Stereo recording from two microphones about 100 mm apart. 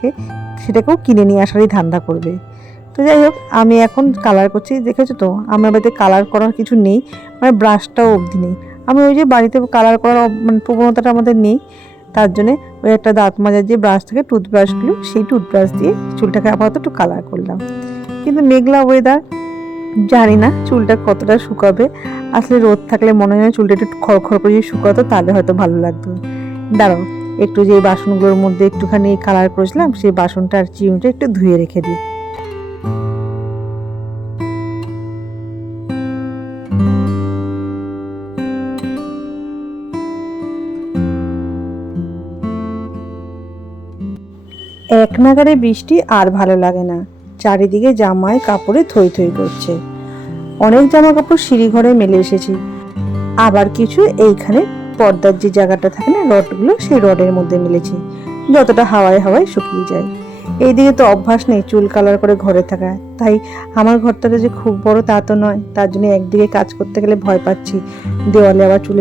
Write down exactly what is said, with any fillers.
থাকে সেটাকেও কিনে নিয়ে আসারই ধান্দা করবে। তো যাই হোক, আমি এখন কালার করছি। দেখেছো তো আমার বাড়িতে কালার করার কিছু নেই, মানে ব্রাশটাও অবধি নেই। আমি ওই যে বাড়িতে কালার করার মানে প্রবণতাটা আমাদের নেই, তার জন্যে ওই একটা দাঁত মাজার যে ব্রাশ থাকে টুথব্রাশগুলো, সেই টুথব্রাশ দিয়ে চুলটাকে আপাতত একটু কালার করলাম। কিন্তু মেঘলা ওয়েদার, জানি না চুলটা কতটা শুকাবে। আসলে রোদ থাকলে মনে হয় চুলটা একটু খড়খড় করে যদি শুকাতো তাহলে হয়তো ভালো লাগতো। দাঁড়াও, একটু যে বাসনগুলোর মধ্যে একটুখানি কালার করেছিলাম সেই বাসনটা আর চিমটা একটু ধুয়ে রেখে দিই। এক নাগারে বৃষ্টি আর ভালো লাগে না, চারিদিকে জামায় কাপড়ে থই থই করছে। অনেক জামা কাপড় সিঁড়ি ঘরে মেলে এসেছি, আবার কিছু এইখানে পর্দার যে জায়গাটা থাকে না রডগুলো, সেই রডের মধ্যে মেলেছি, যতটা হাওয়ায় হাওয়ায় শুকিয়ে যায়। এইদিকে তো অভ্যাস নেই চুল কালার করে ঘরে থাকা, তাই আমার ঘরটা যে খুব বড় তা তো নয়, তার জন্য একদিকে কাজ করতে গেলে ভয় পাচ্ছি দেওয়ালে আবার চুলে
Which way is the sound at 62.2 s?
10° left (ahead or behind).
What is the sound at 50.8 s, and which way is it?
A woman's voice, 30° left (ahead or behind).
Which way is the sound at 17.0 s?
15° left (ahead or behind).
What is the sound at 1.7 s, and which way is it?
Speech, 25° left (ahead or behind).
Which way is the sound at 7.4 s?
15° left (ahead or behind).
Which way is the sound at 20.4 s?
5° right (ahead or behind).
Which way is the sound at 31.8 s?
5° right (ahead or behind).